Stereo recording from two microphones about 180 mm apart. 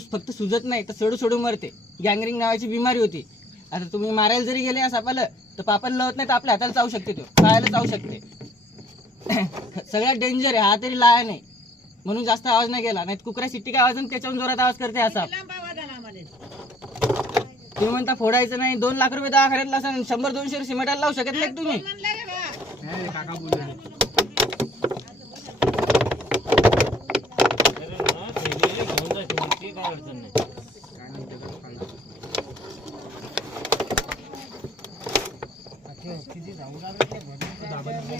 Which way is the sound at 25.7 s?
5° right (ahead or behind).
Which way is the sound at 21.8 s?
50° right (ahead or behind).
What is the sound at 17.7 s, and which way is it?
A man's voice, 15° left (ahead or behind).